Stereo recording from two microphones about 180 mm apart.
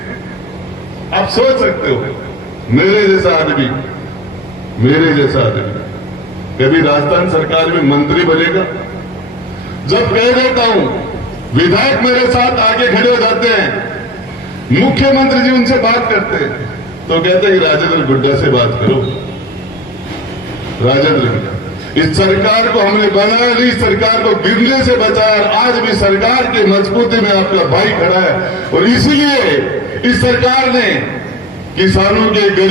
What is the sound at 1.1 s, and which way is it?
A man's voice, 70° left (ahead or behind).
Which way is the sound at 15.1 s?
60° left (ahead or behind).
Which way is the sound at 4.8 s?
70° left (ahead or behind).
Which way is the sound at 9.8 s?
60° left (ahead or behind).